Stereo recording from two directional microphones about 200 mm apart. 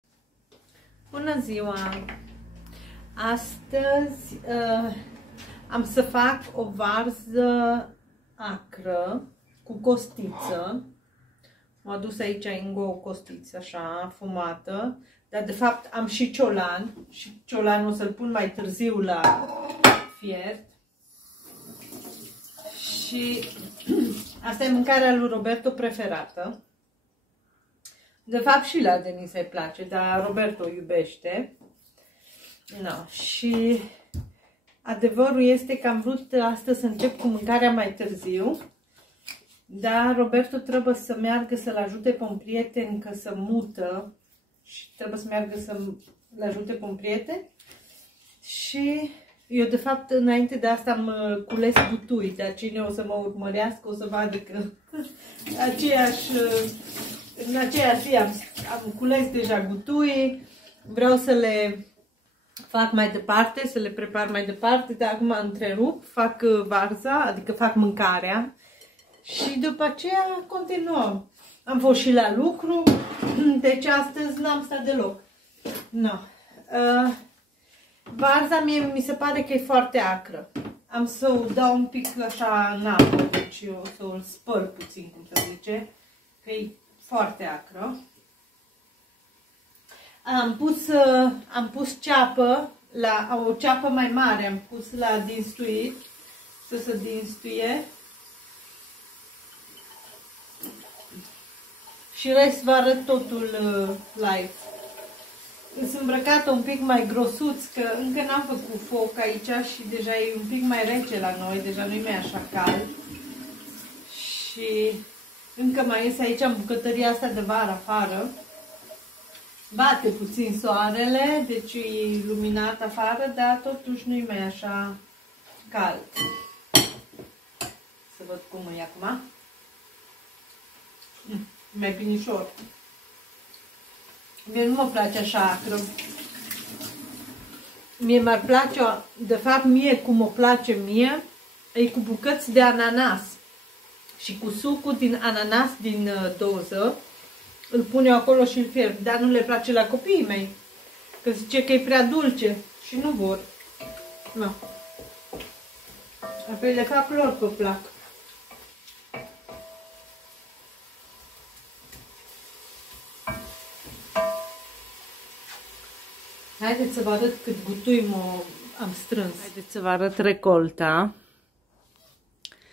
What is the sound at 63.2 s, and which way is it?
Speech, 5° right (ahead or behind).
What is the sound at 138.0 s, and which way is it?
Speech, 5° right (ahead or behind).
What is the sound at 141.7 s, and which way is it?
Speech, centre (ahead or behind).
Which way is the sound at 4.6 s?
Centre (ahead or behind).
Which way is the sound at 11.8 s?
Centre (ahead or behind).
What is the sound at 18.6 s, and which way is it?
Speech, 5° right (ahead or behind).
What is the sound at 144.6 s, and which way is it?
Speech, centre (ahead or behind).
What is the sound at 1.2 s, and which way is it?
Speech, centre (ahead or behind).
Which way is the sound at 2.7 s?
Centre (ahead or behind).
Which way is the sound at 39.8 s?
10° right (ahead or behind).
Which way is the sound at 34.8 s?
10° right (ahead or behind).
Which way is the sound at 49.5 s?
5° right (ahead or behind).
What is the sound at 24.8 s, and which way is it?
Speech, 5° right (ahead or behind).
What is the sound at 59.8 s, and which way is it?
Speech, 5° right (ahead or behind).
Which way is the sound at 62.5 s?
20° right (ahead or behind).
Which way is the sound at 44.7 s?
10° right (ahead or behind).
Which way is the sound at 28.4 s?
5° right (ahead or behind).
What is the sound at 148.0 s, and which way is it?
Speech, centre (ahead or behind).